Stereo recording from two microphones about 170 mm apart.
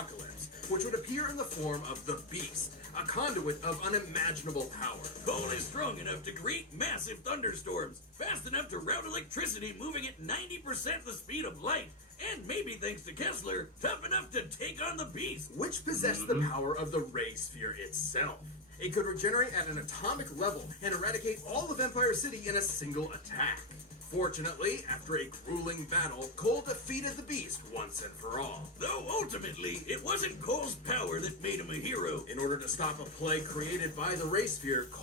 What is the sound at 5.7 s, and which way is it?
Speech, 50° left (ahead or behind).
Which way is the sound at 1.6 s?
45° left (ahead or behind).